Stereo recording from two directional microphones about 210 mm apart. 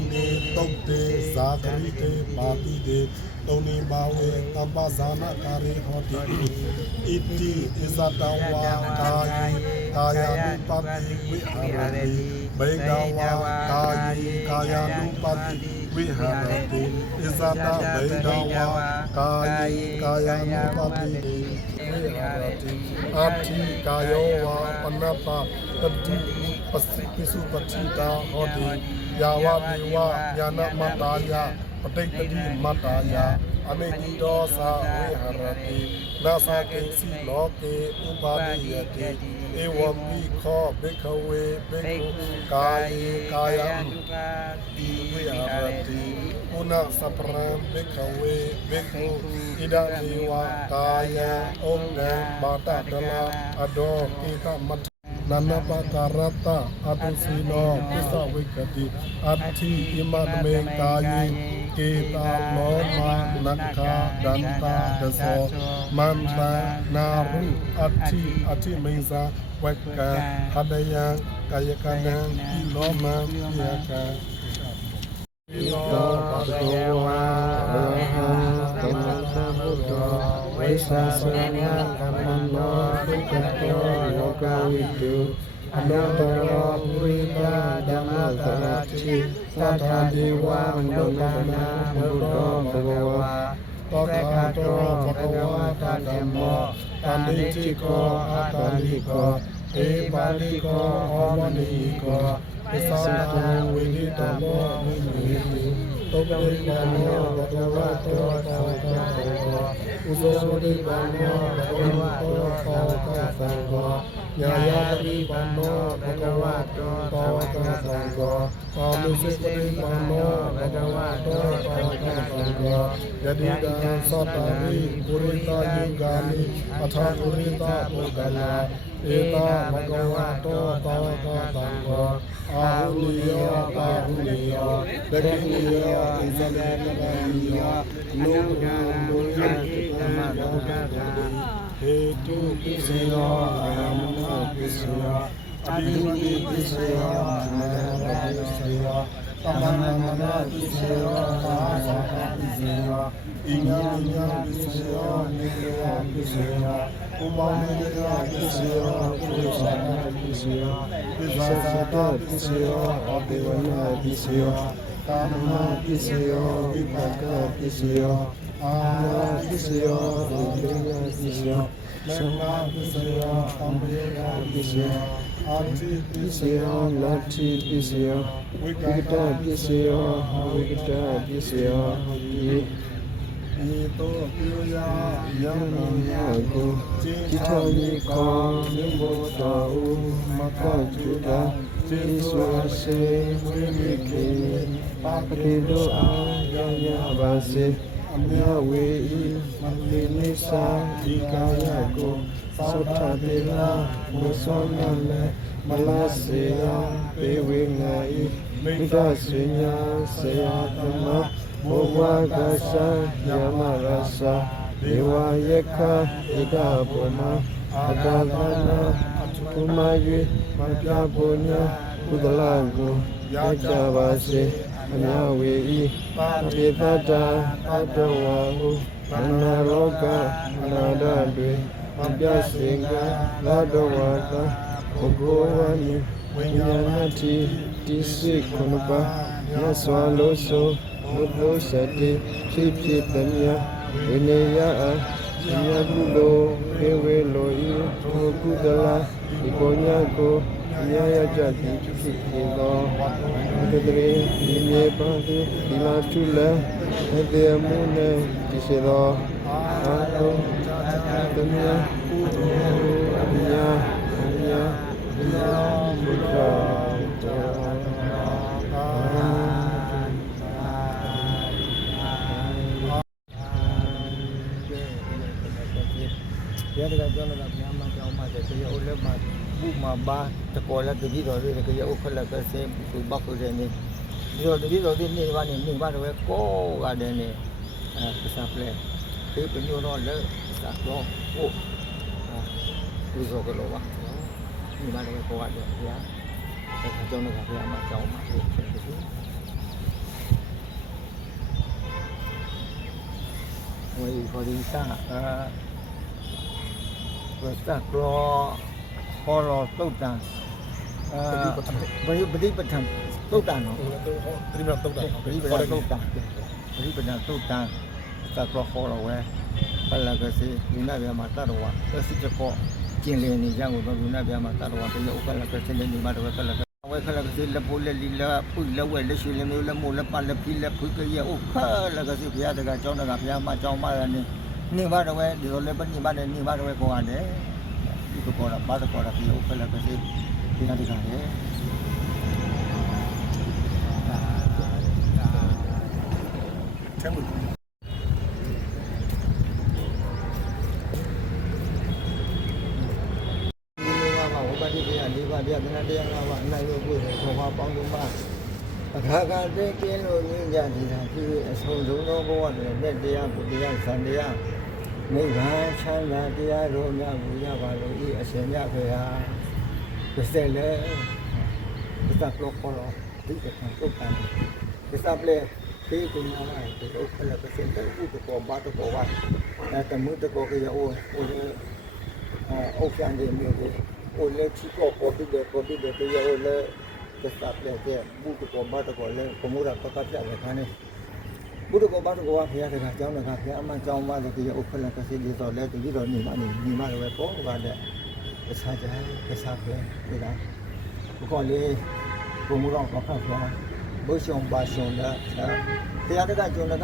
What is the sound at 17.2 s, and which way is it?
Speech, 10° right (ahead or behind).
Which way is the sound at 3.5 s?
30° left (ahead or behind).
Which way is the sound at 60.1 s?
10° left (ahead or behind).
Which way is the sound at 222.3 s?
15° right (ahead or behind).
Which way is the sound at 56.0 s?
15° left (ahead or behind).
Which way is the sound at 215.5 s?
15° right (ahead or behind).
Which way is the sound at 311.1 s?
5° right (ahead or behind).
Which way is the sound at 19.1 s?
10° left (ahead or behind).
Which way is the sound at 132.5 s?
20° left (ahead or behind).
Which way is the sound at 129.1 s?
5° left (ahead or behind).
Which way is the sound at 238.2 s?
15° right (ahead or behind).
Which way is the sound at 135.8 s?
35° left (ahead or behind).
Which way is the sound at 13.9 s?
5° right (ahead or behind).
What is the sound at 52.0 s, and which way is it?
Speech, 15° left (ahead or behind).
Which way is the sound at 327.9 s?
5° right (ahead or behind).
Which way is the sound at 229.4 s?
15° right (ahead or behind).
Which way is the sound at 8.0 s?
25° left (ahead or behind).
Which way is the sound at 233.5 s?
15° right (ahead or behind).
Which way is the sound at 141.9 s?
35° left (ahead or behind).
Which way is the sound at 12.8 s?
5° left (ahead or behind).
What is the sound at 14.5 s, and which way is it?
Speech, 5° left (ahead or behind).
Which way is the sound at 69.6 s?
5° right (ahead or behind).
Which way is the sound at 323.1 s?
5° right (ahead or behind).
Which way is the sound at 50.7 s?
20° left (ahead or behind).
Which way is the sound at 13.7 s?
10° left (ahead or behind).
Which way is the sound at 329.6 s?
15° right (ahead or behind).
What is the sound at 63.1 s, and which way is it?
Music, centre (ahead or behind).